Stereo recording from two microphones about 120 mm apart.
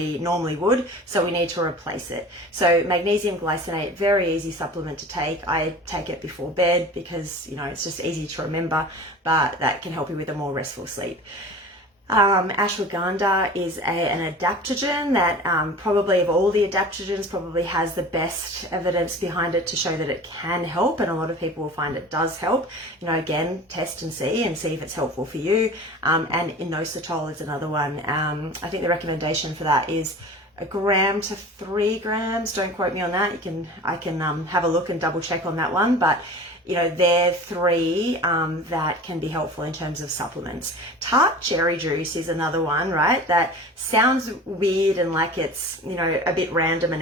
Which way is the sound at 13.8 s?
25° right (ahead or behind).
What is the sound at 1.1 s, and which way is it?
Speech, 35° right (ahead or behind).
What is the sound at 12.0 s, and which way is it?
A woman's voice, 25° right (ahead or behind).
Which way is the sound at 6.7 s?
35° right (ahead or behind).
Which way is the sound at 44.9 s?
25° right (ahead or behind).